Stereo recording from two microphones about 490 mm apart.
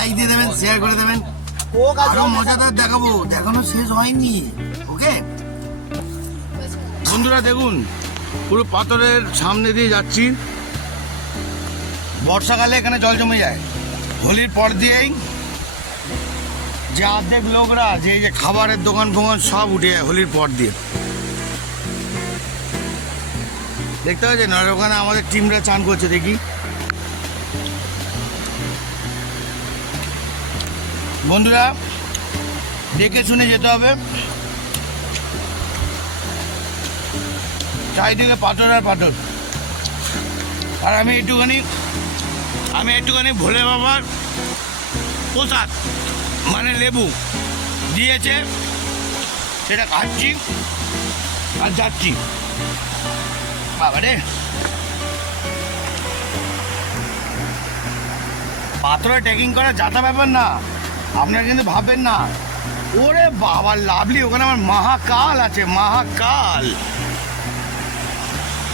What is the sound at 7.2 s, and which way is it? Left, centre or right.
Speech, left.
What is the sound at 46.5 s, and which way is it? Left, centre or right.
A man's voice, left.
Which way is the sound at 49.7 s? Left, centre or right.
Left.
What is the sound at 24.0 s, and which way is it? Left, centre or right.
Speech, left.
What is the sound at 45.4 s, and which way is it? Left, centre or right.
Speech, left.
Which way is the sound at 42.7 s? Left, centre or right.
Left.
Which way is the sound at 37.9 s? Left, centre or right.
Left.